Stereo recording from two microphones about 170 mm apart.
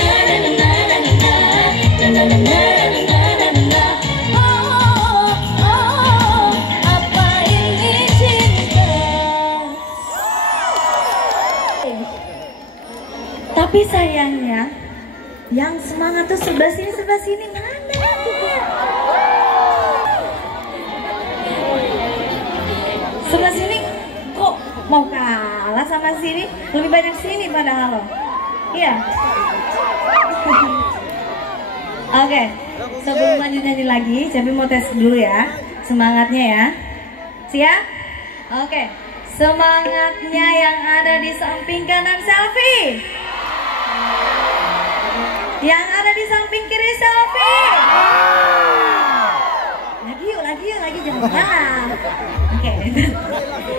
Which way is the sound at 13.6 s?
45° left (ahead or behind).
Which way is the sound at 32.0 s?
50° left (ahead or behind).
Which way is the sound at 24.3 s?
45° left (ahead or behind).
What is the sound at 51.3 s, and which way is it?
Speech, 50° left (ahead or behind).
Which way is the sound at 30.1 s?
30° right (ahead or behind).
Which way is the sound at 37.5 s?
55° left (ahead or behind).